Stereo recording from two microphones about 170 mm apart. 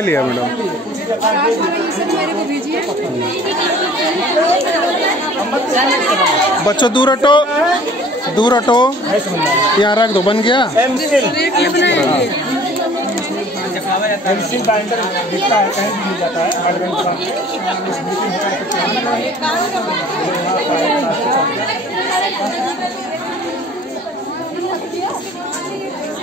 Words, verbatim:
लिया मैडम बच्चों दूर हटो दूर हटो यहाँ रख दो। बन गया पेंसिल बाइंडर दिखता है कहीं भी मिल जाता है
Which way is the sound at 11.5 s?
90° left.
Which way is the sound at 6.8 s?
30° left (ahead or behind).